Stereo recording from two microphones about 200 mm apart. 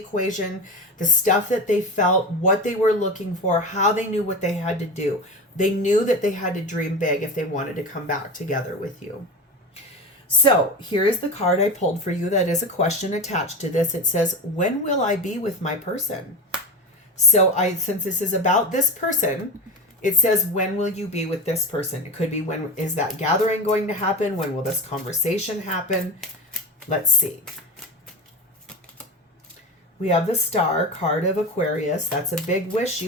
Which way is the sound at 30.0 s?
35° left (ahead or behind).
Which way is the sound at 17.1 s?
35° left (ahead or behind).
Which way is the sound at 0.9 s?
40° left (ahead or behind).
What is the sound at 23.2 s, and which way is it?
Speech, 35° left (ahead or behind).